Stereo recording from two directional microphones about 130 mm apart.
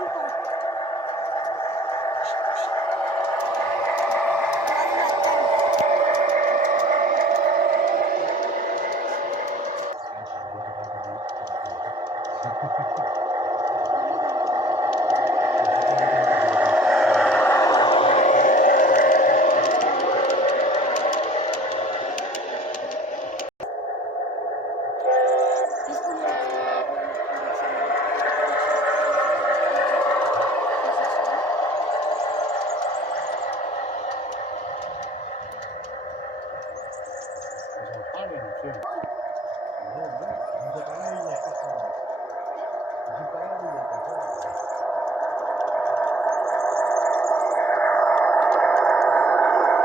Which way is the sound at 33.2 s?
60° left (ahead or behind).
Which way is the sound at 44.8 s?
5° left (ahead or behind).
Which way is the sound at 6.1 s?
70° right (ahead or behind).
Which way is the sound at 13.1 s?
25° right (ahead or behind).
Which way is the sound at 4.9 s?
30° right (ahead or behind).